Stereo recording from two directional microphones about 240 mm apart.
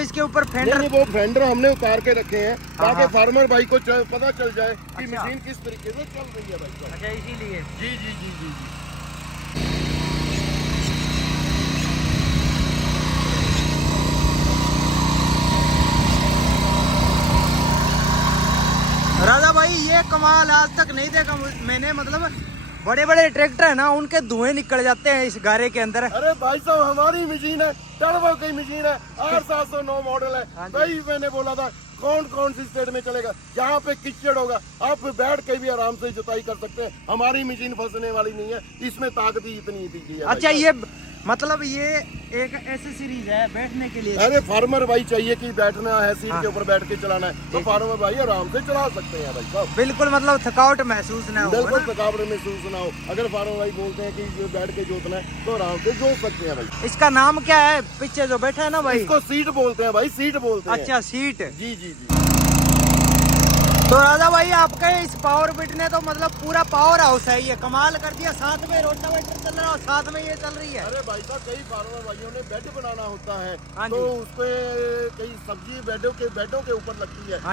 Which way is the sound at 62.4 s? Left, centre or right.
Right.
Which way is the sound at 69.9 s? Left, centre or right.
Centre.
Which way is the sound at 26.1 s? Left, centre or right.
Right.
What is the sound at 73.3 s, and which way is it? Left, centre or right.
Speech, right.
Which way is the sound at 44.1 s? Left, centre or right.
Right.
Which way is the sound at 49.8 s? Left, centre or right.
Centre.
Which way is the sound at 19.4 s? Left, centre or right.
Centre.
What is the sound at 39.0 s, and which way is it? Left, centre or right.
Speech, right.